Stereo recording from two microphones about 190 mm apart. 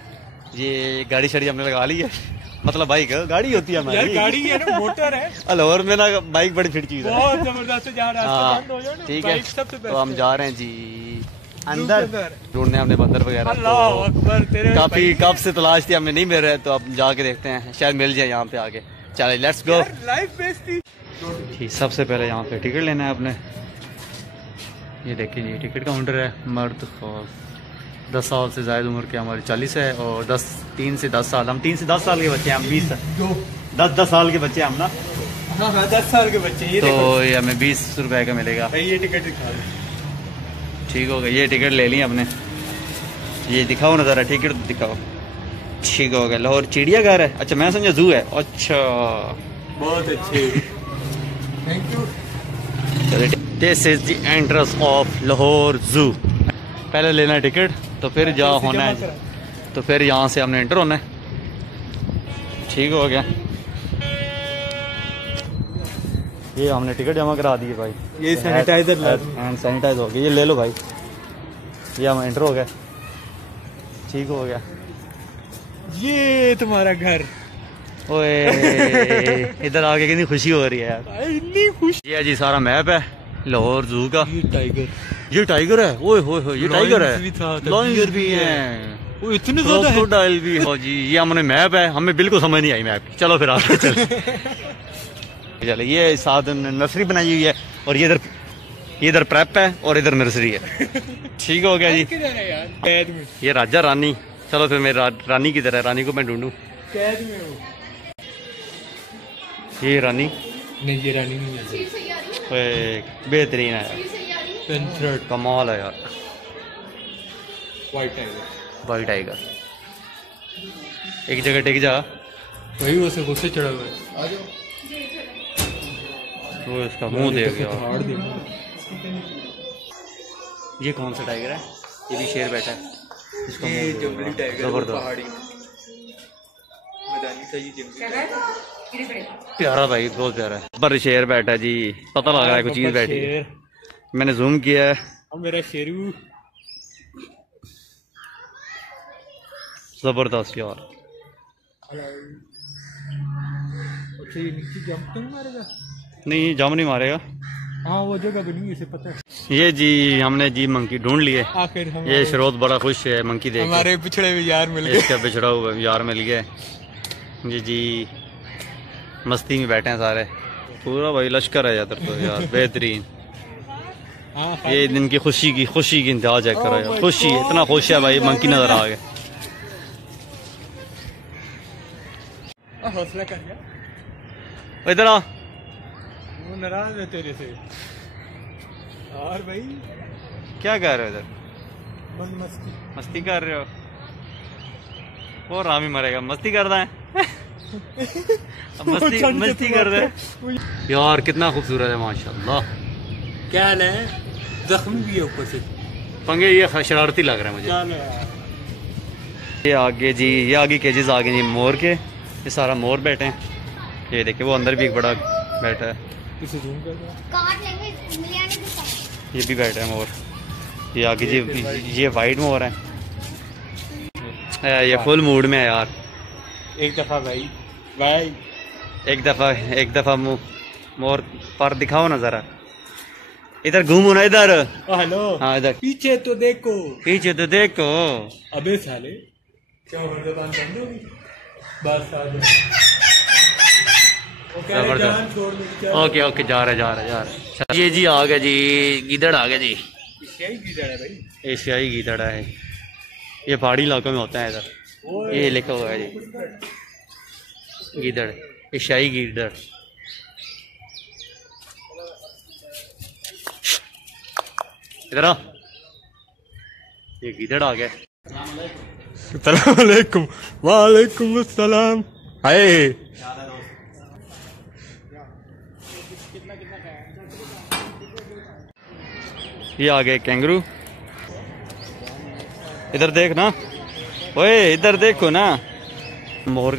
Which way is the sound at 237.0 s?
5° left (ahead or behind).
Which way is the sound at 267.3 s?
15° right (ahead or behind).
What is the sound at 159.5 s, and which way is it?
A man's voice, 10° right (ahead or behind).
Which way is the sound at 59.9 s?
5° right (ahead or behind).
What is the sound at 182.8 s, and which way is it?
Speech, 25° right (ahead or behind).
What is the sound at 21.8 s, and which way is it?
A man's voice, 5° right (ahead or behind).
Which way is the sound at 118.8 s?
10° right (ahead or behind).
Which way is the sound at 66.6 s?
15° right (ahead or behind).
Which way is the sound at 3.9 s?
35° left (ahead or behind).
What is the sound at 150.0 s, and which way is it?
Speech, 5° right (ahead or behind).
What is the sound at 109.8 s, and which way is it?
A man's voice, 10° right (ahead or behind).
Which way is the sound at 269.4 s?
5° right (ahead or behind).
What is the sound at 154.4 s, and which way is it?
Speech, 60° left (ahead or behind).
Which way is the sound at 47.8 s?
10° right (ahead or behind).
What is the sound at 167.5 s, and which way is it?
Speech, 5° right (ahead or behind).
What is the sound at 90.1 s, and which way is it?
A man's voice, 5° right (ahead or behind).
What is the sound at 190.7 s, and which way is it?
Speech, 35° right (ahead or behind).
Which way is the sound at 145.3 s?
65° left (ahead or behind).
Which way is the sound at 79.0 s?
5° right (ahead or behind).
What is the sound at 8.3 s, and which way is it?
A man's voice, 15° right (ahead or behind).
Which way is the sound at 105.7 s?
10° right (ahead or behind).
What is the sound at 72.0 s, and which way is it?
Speech, 15° right (ahead or behind).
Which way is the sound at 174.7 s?
5° right (ahead or behind).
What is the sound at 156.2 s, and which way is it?
Speech, 5° right (ahead or behind).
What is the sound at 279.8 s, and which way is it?
Speech, 10° right (ahead or behind).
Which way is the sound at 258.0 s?
10° right (ahead or behind).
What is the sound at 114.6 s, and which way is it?
Speech, 25° left (ahead or behind).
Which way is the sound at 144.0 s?
15° right (ahead or behind).